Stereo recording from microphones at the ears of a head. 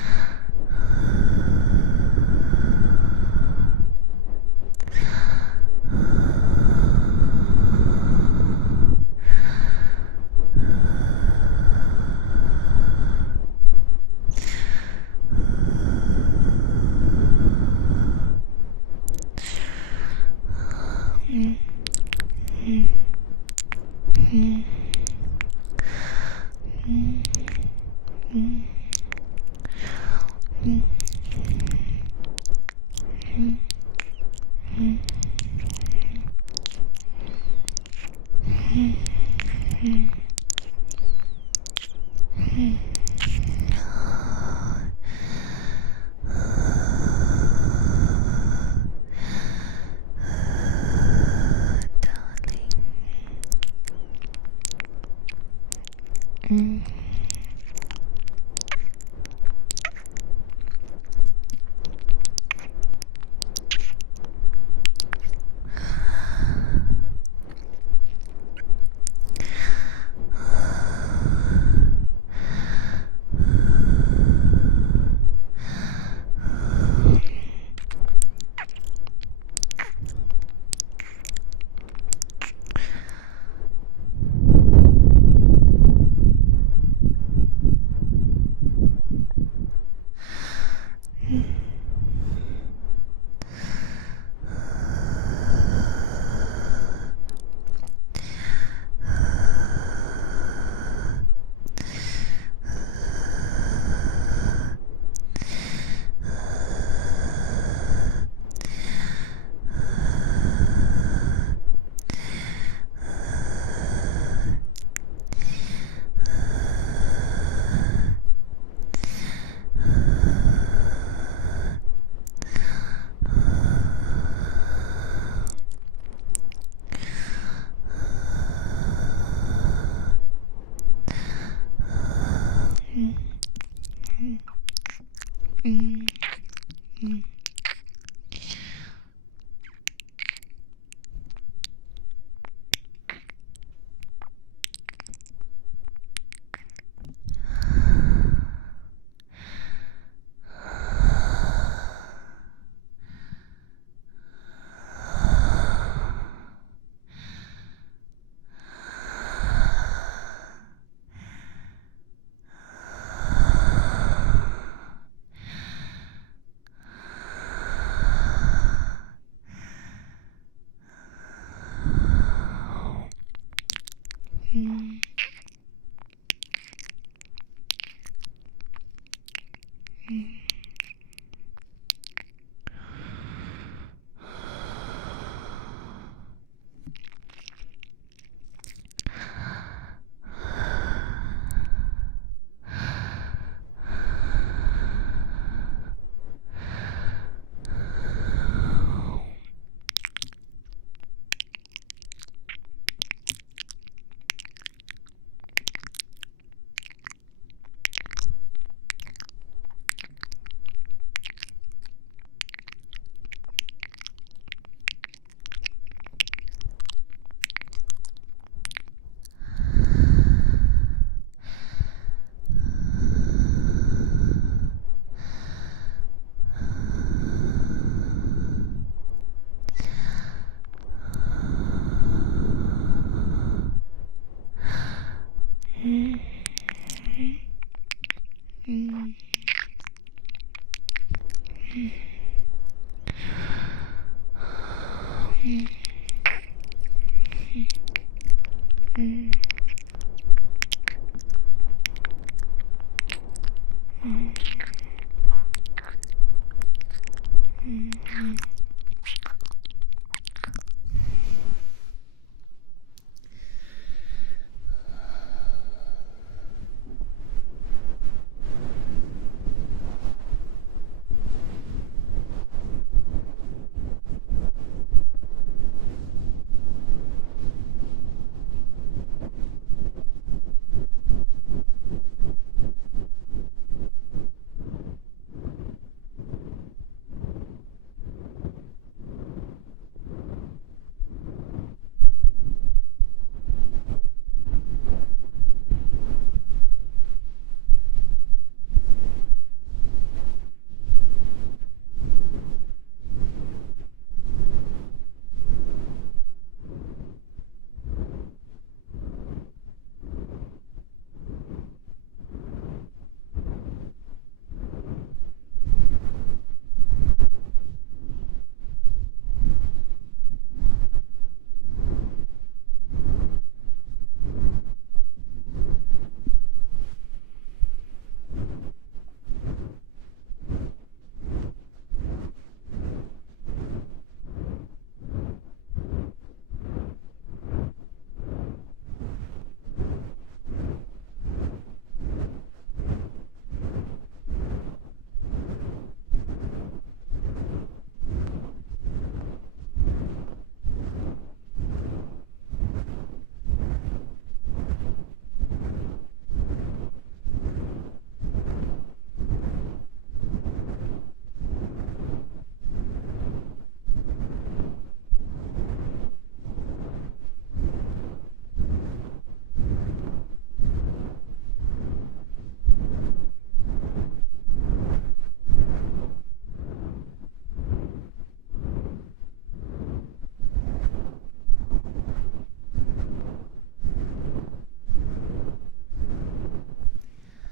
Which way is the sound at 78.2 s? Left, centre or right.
Right.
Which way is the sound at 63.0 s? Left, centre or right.
Right.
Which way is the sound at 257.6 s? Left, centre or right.
Right.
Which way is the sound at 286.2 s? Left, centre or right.
Left.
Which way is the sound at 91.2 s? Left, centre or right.
Right.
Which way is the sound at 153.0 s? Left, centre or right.
Right.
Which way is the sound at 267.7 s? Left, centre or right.
Right.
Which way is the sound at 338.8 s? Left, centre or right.
Right.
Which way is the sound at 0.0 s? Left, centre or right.
Right.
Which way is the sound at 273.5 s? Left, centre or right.
Right.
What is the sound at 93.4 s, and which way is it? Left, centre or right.
Snort, right.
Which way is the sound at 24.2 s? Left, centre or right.
Right.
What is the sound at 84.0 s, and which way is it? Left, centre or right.
Wind noise, right.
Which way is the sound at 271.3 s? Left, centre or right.
Right.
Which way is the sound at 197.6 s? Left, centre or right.
Right.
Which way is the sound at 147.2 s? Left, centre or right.
Right.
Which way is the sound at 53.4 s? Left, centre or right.
Right.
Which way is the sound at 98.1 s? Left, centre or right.
Right.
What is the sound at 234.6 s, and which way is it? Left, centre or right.
Sigh, right.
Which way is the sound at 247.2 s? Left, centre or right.
Right.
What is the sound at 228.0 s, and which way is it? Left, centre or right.
Snort, right.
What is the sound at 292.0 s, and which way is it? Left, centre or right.
Heart sounds, right.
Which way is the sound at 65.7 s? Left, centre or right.
Right.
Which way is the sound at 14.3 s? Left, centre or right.
Right.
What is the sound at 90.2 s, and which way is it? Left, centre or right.
Snort, right.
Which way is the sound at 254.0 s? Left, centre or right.
Right.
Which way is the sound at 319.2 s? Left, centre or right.
Right.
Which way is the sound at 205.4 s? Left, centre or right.
Right.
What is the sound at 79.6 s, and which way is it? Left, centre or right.
Crow, right.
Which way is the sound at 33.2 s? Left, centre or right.
Right.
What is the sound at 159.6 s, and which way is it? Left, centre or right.
Sigh, right.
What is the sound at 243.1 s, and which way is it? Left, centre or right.
Snort, right.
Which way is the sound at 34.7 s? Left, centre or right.
Right.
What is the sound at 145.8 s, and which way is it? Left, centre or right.
Scratch, right.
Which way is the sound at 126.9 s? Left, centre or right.
Right.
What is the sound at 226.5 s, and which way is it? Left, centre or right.
Snort, right.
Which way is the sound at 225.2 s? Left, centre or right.
Right.